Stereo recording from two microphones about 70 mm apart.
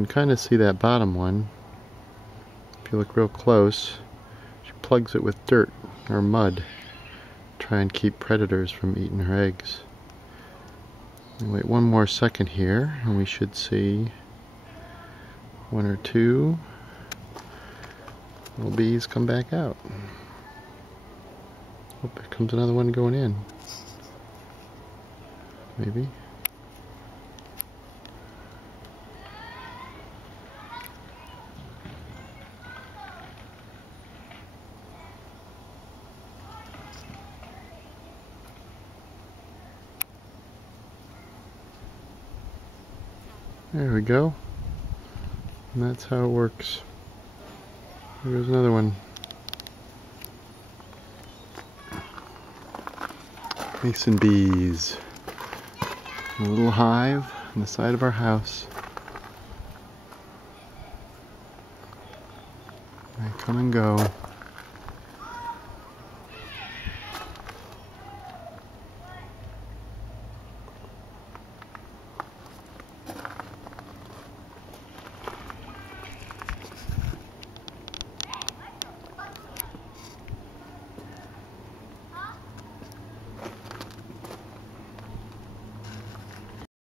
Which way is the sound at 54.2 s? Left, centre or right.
Centre.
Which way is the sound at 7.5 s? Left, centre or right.
Centre.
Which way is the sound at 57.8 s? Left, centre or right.
Centre.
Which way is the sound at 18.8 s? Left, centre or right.
Centre.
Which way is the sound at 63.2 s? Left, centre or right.
Centre.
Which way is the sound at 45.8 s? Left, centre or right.
Centre.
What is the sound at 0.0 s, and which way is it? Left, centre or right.
Speech, centre.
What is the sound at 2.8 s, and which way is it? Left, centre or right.
Speech, centre.